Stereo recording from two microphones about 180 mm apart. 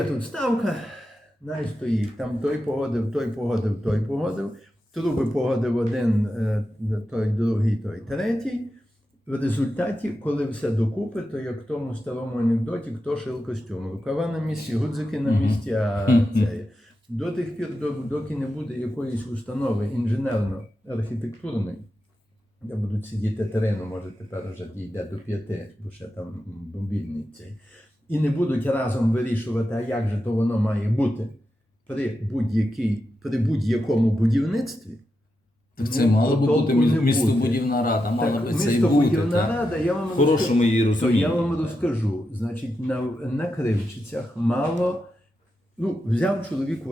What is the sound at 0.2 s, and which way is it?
Speech, 5° left (ahead or behind).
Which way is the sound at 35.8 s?
55° left (ahead or behind).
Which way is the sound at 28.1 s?
10° left (ahead or behind).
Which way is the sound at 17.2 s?
5° left (ahead or behind).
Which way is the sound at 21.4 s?
5° left (ahead or behind).